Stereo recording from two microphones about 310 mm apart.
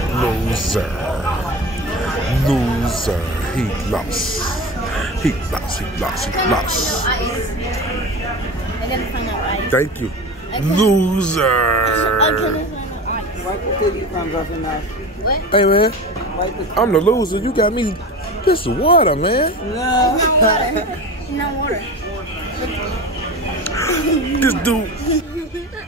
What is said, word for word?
Loser. Loser. He lost. He lost. He lost. He lost. Thank you. Loser. Wipe the cookie crumbs off your mouth. What? Hey, man. Wipe the I'm the loser. You got me. This is water, man. No. It's not water. It's not water. This dude.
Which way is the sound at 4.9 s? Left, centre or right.
Centre.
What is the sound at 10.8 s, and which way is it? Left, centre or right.
Speech, left.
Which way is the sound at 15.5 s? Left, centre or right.
Centre.